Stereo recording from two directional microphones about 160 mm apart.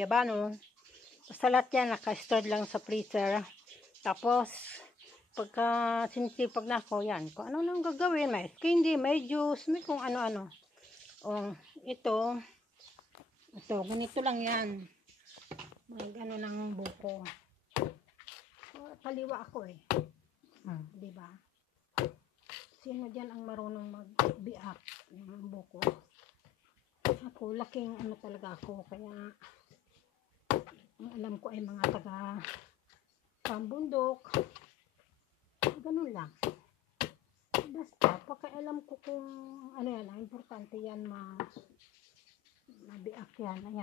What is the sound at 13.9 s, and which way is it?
Speech, 30° right (ahead or behind).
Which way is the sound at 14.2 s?
50° right (ahead or behind).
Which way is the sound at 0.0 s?
Centre (ahead or behind).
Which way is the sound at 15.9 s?
60° right (ahead or behind).